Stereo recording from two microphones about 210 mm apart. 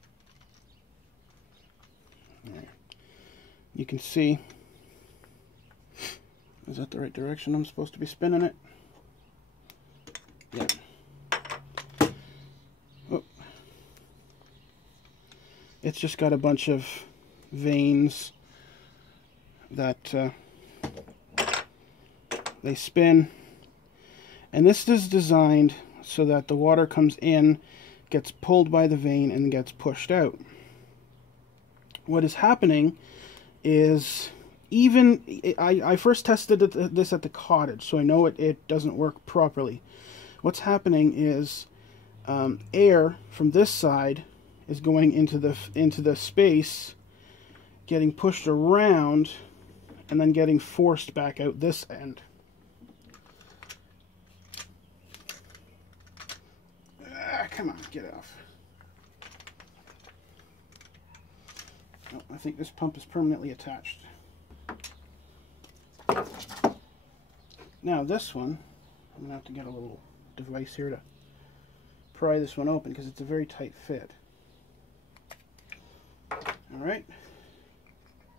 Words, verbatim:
There. You can see, is that the right direction I'm supposed to be spinning it? Yeah. Oh. It's just got a bunch of vanes that uh, they spin, and this is designed so that the water comes in, gets pulled by the vane, and gets pushed out. What is happening is, even I, I first tested this at the cottage, so I know it, it doesn't work properly. What's happening is um, air from this side is going into the into the space, getting pushed around, and then getting forced back out this end. Ah, come on, get off. Oh, I think this pump is permanently attached. Now this one, I'm going to have to get a little device here to pry this one open because it's a very tight fit. Alright.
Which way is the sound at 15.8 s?
35° left (ahead or behind).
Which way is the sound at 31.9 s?
40° left (ahead or behind).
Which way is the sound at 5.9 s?
40° left (ahead or behind).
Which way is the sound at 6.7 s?
35° left (ahead or behind).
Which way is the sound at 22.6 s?
40° left (ahead or behind).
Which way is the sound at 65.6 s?
15° left (ahead or behind).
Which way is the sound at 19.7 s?
45° left (ahead or behind).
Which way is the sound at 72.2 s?
30° left (ahead or behind).